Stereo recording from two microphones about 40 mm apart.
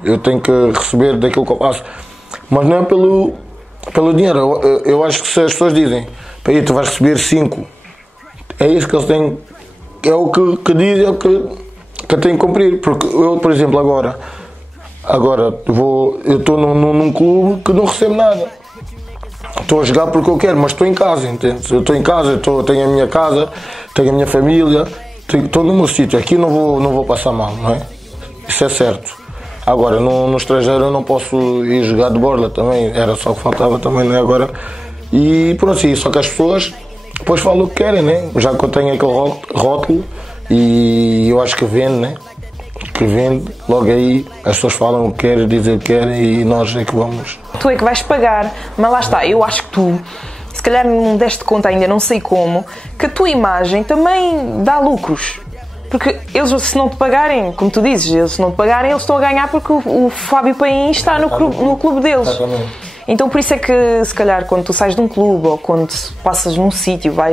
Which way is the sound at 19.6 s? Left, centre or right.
Centre.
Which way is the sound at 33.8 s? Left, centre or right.
Right.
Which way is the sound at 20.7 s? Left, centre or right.
Right.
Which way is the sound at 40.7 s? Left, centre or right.
Right.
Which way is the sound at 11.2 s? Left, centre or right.
Centre.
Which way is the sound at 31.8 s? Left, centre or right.
Right.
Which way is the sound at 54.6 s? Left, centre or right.
Centre.